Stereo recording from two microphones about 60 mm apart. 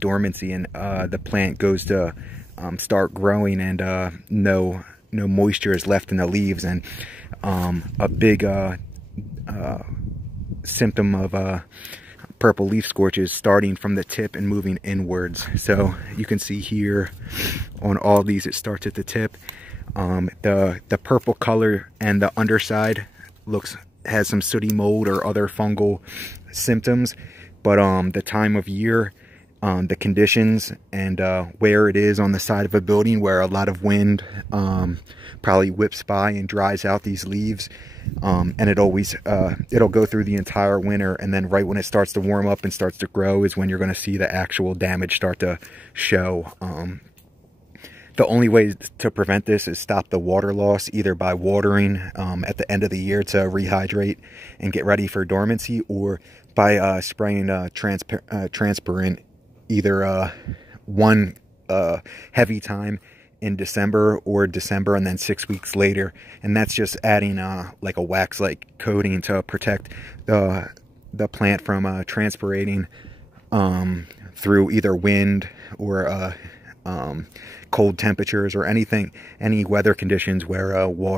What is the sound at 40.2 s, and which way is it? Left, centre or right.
Speech, right.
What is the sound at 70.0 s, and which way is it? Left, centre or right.
Speech, right.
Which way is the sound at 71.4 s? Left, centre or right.
Right.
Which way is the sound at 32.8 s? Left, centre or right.
Right.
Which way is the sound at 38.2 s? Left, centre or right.
Right.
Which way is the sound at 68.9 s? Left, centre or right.
Right.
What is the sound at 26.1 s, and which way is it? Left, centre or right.
Speech, right.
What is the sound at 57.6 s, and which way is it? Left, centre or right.
Speech, right.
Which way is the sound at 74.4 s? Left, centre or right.
Right.